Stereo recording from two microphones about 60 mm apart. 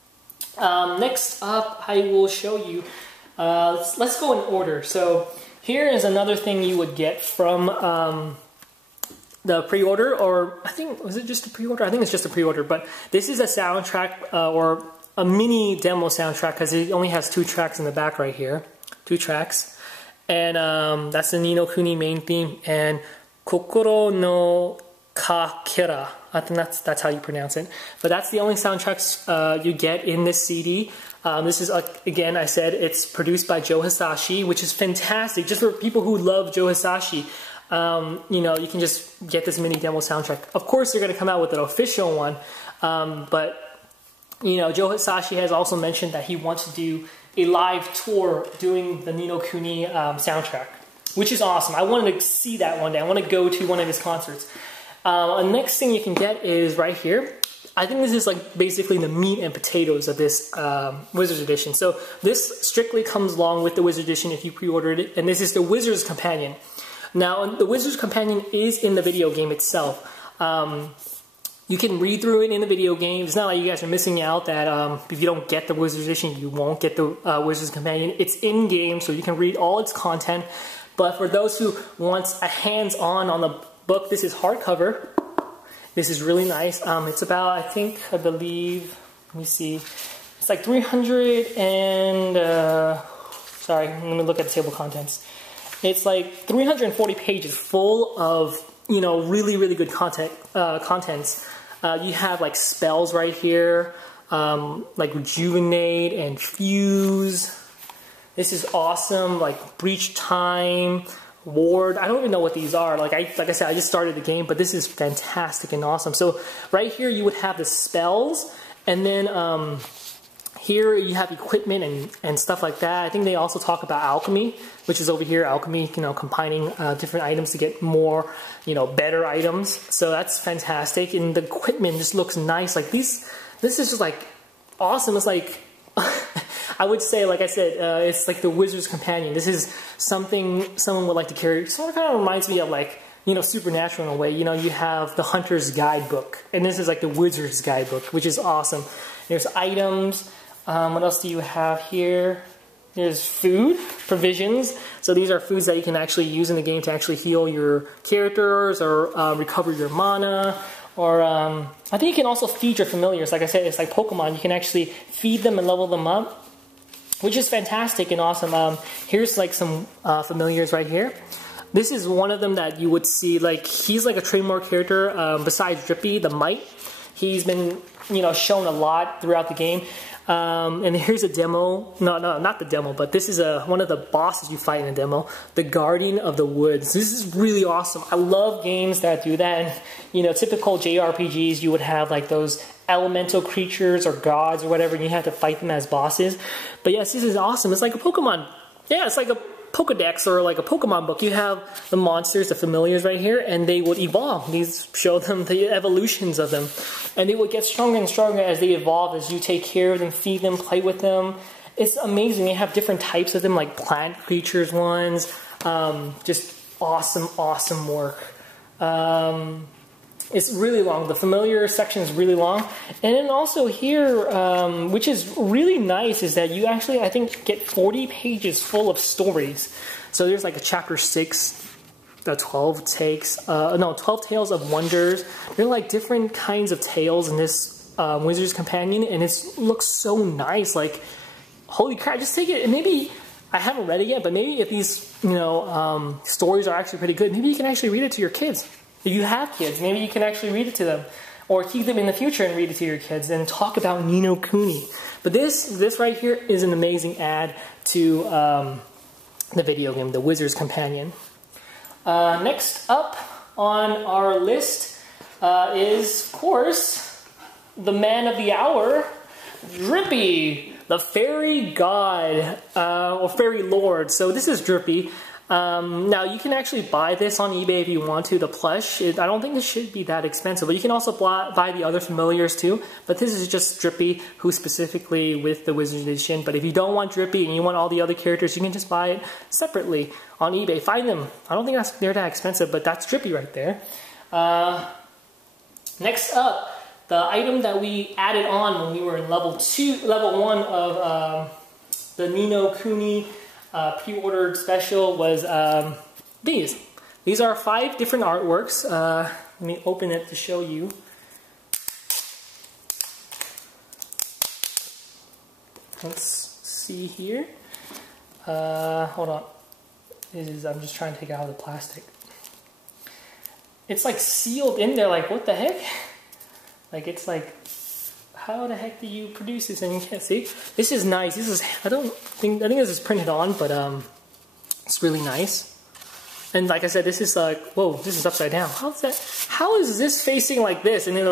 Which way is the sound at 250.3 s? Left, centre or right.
Left.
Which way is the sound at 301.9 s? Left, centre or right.
Centre.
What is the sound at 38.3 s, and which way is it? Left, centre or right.
Speech, left.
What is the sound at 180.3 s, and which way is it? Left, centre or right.
Speech, left.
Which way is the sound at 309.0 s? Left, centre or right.
Left.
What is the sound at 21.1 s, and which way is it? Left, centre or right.
Speech, left.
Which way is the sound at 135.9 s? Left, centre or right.
Left.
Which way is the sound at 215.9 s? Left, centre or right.
Left.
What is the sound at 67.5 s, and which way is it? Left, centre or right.
Speech, left.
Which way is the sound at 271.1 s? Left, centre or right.
Left.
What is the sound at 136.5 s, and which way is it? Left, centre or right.
A woman's voice, left.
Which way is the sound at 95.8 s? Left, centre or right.
Centre.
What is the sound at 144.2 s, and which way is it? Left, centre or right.
Speech, left.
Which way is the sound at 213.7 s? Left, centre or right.
Left.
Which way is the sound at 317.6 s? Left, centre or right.
Centre.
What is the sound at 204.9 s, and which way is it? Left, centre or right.
Speech, left.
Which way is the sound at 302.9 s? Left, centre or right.
Centre.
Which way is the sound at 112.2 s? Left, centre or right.
Left.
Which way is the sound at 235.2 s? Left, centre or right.
Left.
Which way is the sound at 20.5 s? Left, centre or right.
Left.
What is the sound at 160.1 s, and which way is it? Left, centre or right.
Speech, left.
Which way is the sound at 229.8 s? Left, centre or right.
Left.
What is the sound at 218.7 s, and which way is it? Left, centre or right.
Speech, left.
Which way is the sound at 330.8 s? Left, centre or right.
Left.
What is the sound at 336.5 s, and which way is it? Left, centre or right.
Speech, left.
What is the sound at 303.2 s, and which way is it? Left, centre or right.
Speech, centre.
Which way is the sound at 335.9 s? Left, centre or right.
Centre.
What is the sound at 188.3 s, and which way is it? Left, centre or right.
Speech, left.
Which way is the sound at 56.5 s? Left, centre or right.
Left.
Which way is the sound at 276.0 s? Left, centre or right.
Left.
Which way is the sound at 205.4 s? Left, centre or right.
Left.